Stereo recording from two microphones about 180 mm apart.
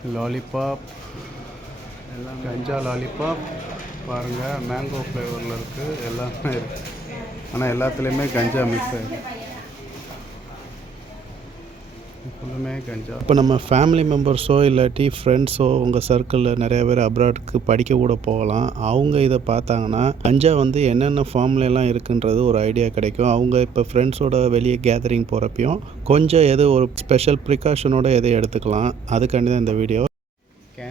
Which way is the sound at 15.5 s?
30° right (ahead or behind).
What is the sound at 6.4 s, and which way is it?
Speech, 15° left (ahead or behind).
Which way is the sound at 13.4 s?
25° right (ahead or behind).